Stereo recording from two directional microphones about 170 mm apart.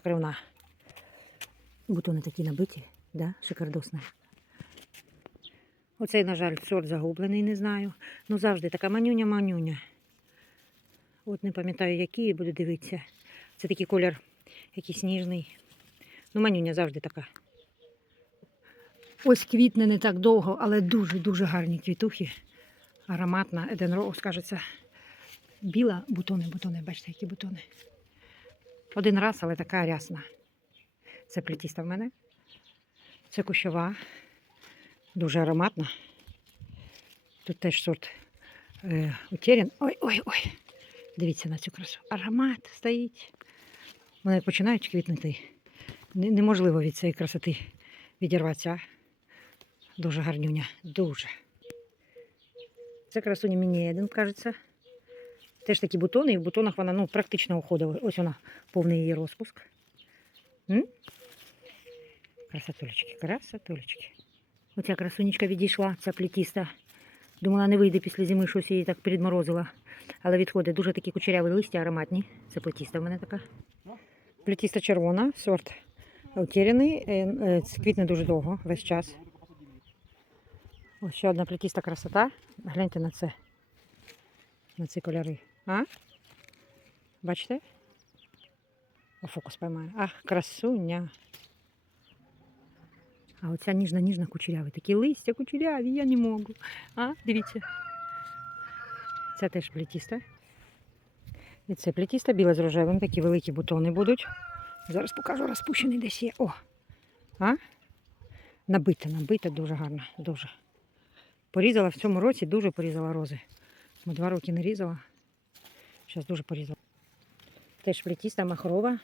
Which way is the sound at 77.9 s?
15° right (ahead or behind).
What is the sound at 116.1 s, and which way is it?
Speech, 5° right (ahead or behind).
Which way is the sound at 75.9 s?
10° right (ahead or behind).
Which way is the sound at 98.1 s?
Centre (ahead or behind).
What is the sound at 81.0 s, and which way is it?
Speech, 15° right (ahead or behind).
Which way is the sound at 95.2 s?
10° right (ahead or behind).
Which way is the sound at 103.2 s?
5° right (ahead or behind).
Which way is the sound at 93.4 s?
10° right (ahead or behind).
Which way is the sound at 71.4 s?
10° right (ahead or behind).